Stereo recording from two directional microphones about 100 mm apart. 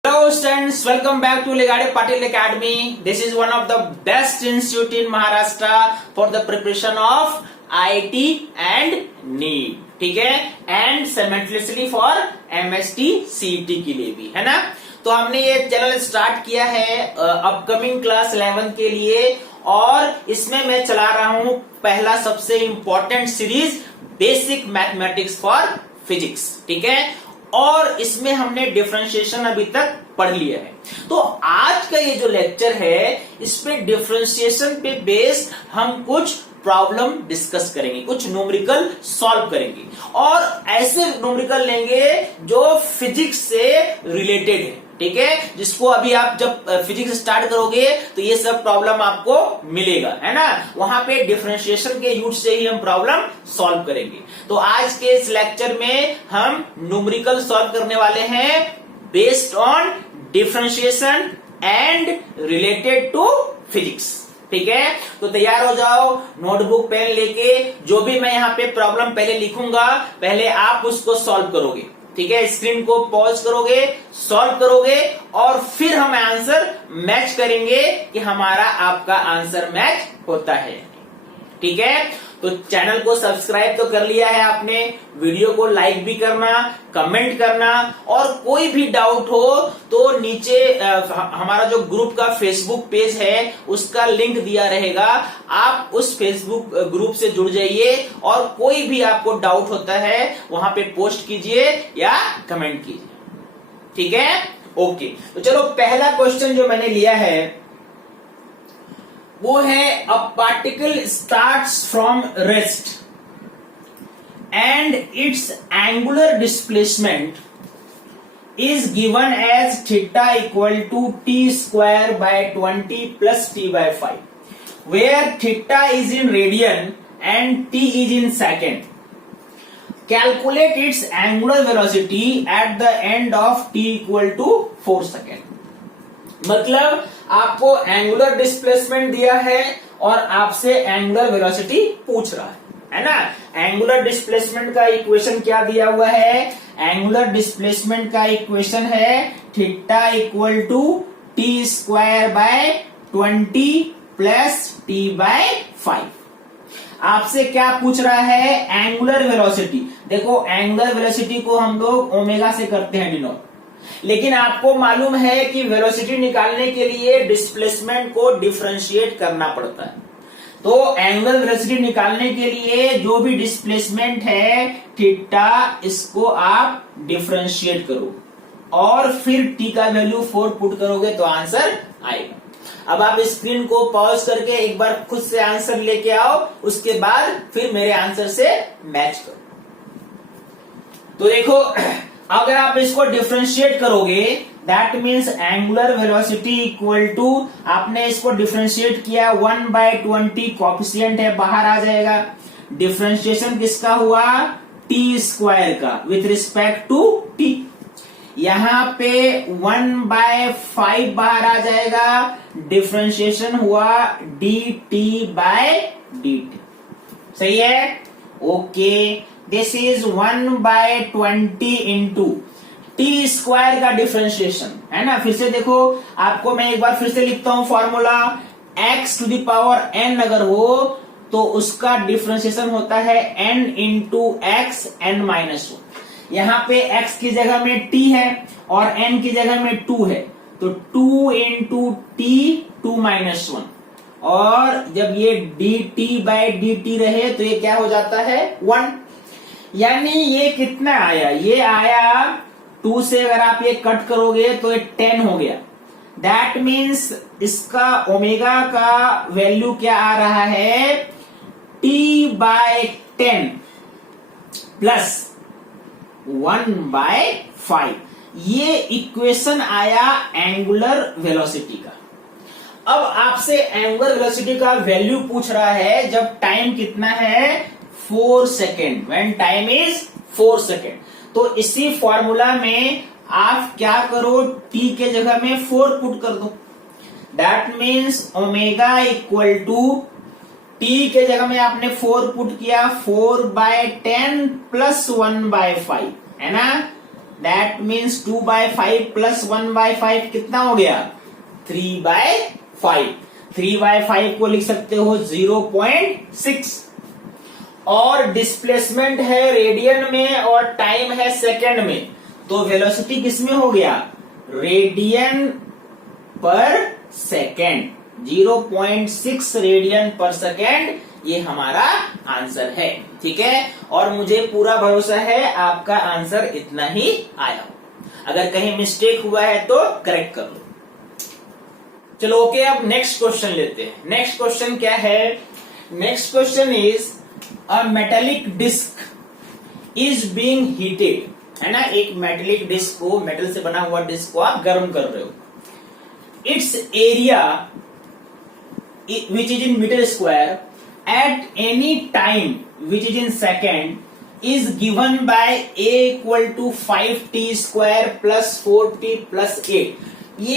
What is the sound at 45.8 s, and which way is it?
Speech, 5° left (ahead or behind).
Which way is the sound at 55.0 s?
10° left (ahead or behind).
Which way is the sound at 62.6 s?
15° left (ahead or behind).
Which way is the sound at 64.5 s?
15° left (ahead or behind).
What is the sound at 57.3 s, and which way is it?
Speech, 10° left (ahead or behind).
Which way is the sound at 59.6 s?
5° left (ahead or behind).